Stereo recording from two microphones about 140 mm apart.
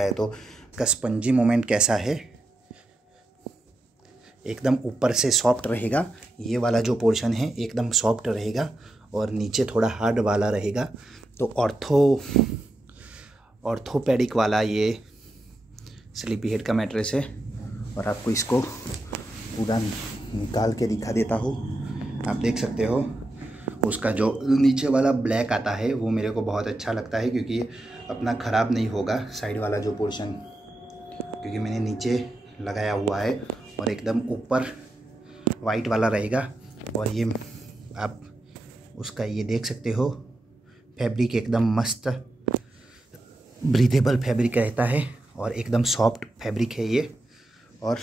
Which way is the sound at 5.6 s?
10° left (ahead or behind).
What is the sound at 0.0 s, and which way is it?
Speech, 5° left (ahead or behind).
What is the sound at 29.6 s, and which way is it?
Speech, 20° left (ahead or behind).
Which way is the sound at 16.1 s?
Centre (ahead or behind).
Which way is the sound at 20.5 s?
25° left (ahead or behind).